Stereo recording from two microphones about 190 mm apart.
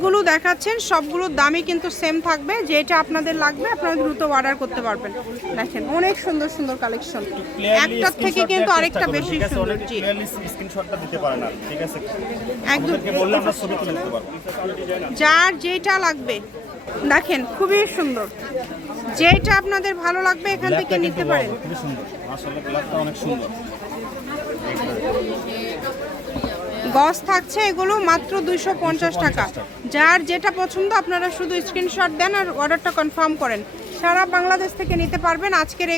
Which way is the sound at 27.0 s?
Centre (ahead or behind).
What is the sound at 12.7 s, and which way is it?
Speech, centre (ahead or behind).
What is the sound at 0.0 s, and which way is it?
A woman's voice, 5° right (ahead or behind).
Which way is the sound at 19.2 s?
5° right (ahead or behind).